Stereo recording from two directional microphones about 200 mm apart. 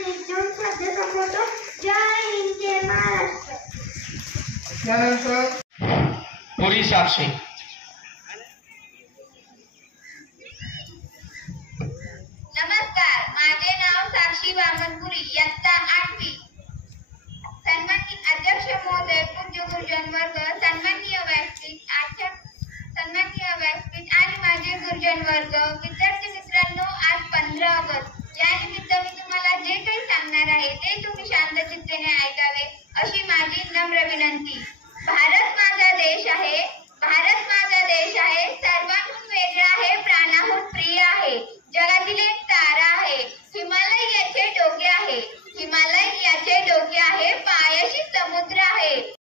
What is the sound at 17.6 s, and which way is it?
A child's voice, 45° left (ahead or behind).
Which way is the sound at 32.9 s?
45° left (ahead or behind).